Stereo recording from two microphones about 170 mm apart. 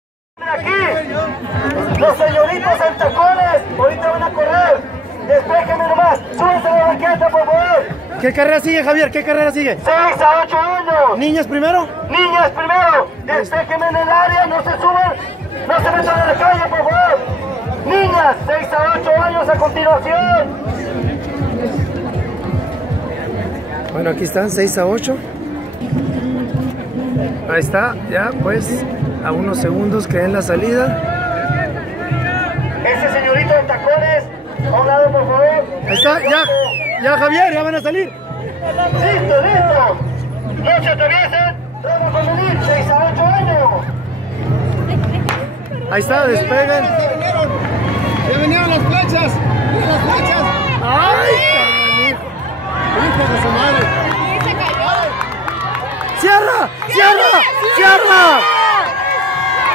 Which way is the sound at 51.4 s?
45° right (ahead or behind).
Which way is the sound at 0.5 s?
Centre (ahead or behind).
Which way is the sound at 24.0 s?
10° right (ahead or behind).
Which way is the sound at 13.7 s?
15° left (ahead or behind).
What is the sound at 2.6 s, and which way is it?
Speech, 5° left (ahead or behind).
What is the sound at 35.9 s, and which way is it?
Speech, 5° right (ahead or behind).